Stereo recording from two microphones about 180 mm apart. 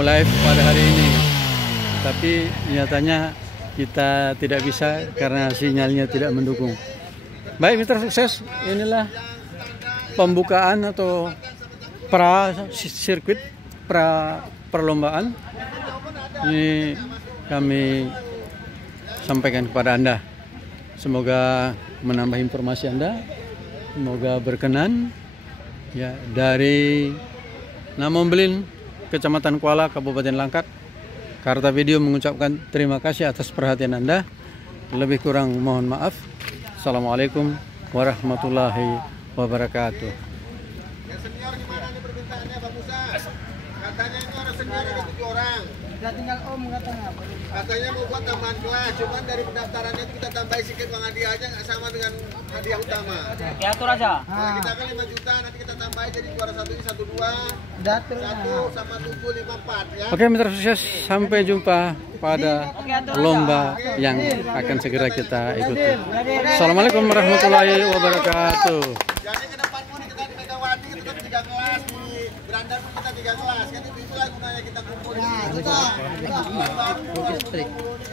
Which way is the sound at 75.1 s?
50° right (ahead or behind).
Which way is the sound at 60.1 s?
10° right (ahead or behind).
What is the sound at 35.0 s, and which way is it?
Speech, 15° right (ahead or behind).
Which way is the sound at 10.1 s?
10° right (ahead or behind).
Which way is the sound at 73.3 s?
40° right (ahead or behind).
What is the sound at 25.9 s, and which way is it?
A man's voice, 5° right (ahead or behind).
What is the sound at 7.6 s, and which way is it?
Speech, 10° right (ahead or behind).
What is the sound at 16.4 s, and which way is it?
Speech, 5° right (ahead or behind).